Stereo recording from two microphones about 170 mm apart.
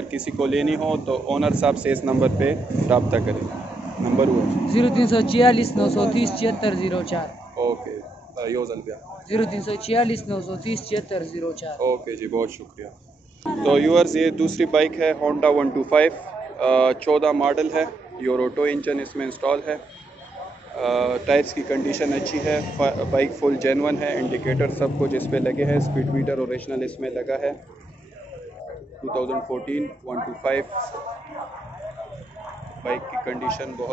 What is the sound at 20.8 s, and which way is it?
A man's voice, centre (ahead or behind).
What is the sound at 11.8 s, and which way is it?
Speech, 20° right (ahead or behind).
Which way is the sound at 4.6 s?
30° left (ahead or behind).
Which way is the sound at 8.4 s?
20° right (ahead or behind).